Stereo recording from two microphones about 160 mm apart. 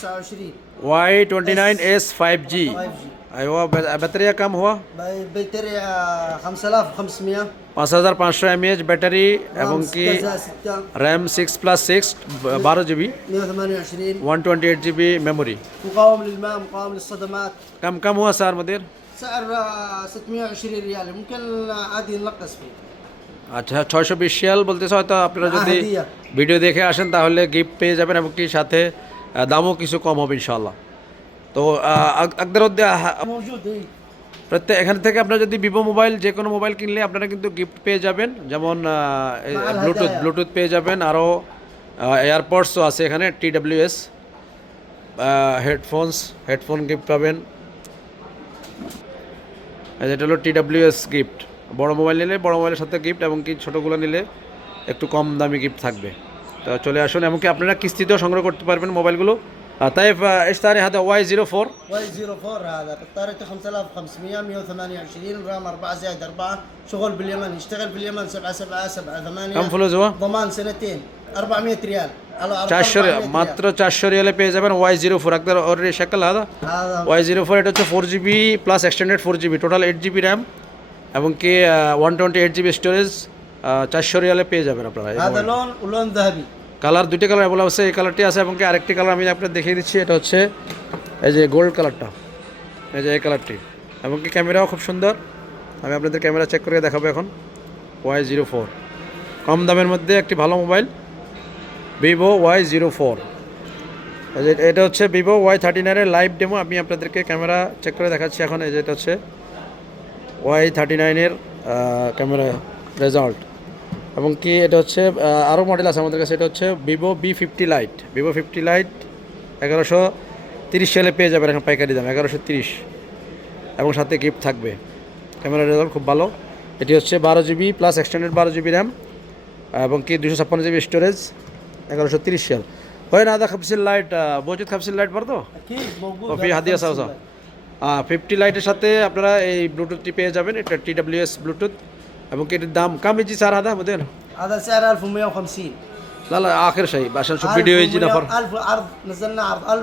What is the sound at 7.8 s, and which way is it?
A man's voice, 10° left (ahead or behind).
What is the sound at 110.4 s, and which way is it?
A man's voice, 10° left (ahead or behind).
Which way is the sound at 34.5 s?
10° left (ahead or behind).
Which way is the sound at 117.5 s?
15° left (ahead or behind).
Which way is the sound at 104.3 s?
20° left (ahead or behind).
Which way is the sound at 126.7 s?
30° left (ahead or behind).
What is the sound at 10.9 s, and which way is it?
A man's voice, 10° left (ahead or behind).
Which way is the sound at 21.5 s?
5° left (ahead or behind).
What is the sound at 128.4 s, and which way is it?
A man's voice, 15° left (ahead or behind).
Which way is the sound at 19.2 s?
Centre (ahead or behind).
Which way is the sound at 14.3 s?
10° left (ahead or behind).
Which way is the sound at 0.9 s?
10° left (ahead or behind).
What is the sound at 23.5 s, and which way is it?
A man's voice, 10° left (ahead or behind).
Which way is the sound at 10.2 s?
10° right (ahead or behind).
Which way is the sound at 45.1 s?
5° left (ahead or behind).